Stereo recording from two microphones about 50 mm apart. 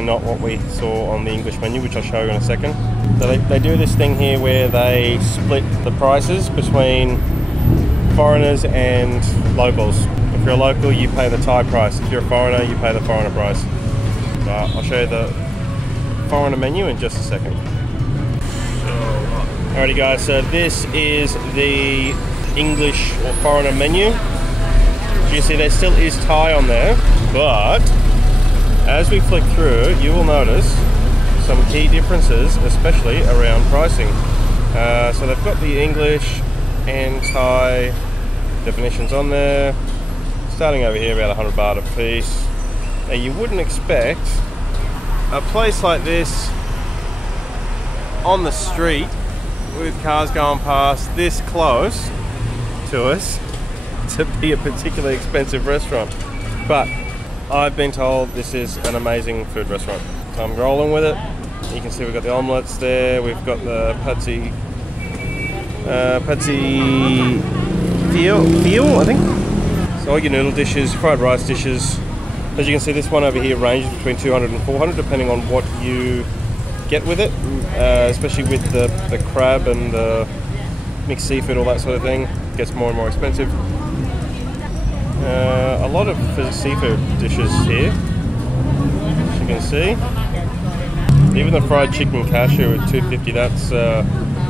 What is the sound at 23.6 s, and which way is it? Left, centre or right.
Speech, right.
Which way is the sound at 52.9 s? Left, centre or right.
Right.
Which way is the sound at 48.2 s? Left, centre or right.
Centre.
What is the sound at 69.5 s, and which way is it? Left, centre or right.
Vehicle, centre.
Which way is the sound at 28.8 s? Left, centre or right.
Centre.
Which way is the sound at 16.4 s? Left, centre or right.
Centre.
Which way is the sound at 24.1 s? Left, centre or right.
Centre.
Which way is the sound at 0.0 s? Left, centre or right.
Right.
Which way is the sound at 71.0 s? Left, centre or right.
Centre.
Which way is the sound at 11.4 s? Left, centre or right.
Centre.